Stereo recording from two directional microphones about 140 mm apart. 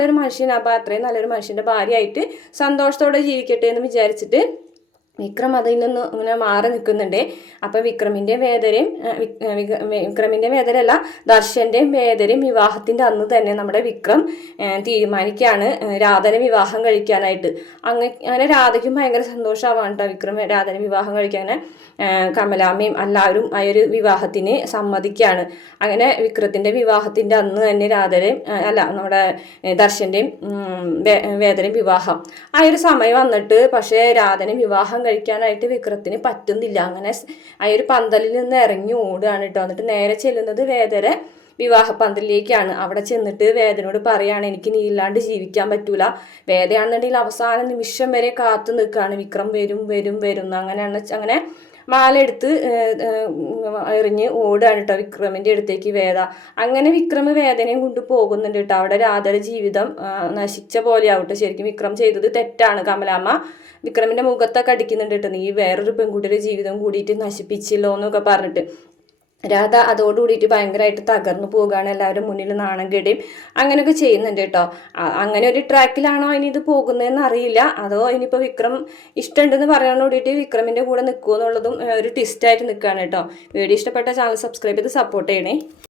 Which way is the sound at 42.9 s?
25° left (ahead or behind).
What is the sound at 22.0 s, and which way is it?
A woman's voice, 25° left (ahead or behind).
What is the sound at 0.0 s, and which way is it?
A woman's voice, 30° left (ahead or behind).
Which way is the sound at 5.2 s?
25° left (ahead or behind).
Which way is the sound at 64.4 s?
25° left (ahead or behind).